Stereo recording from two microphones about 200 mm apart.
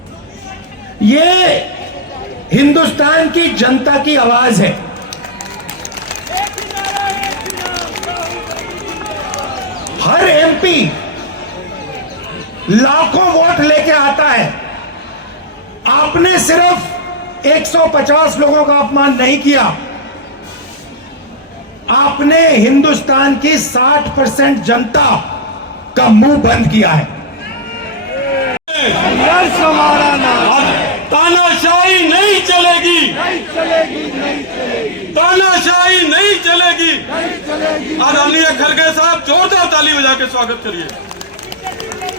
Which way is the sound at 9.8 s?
60° left (ahead or behind).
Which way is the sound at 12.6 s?
60° left (ahead or behind).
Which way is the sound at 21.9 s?
55° left (ahead or behind).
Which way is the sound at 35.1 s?
55° left (ahead or behind).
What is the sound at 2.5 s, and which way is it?
A man's voice, 55° left (ahead or behind).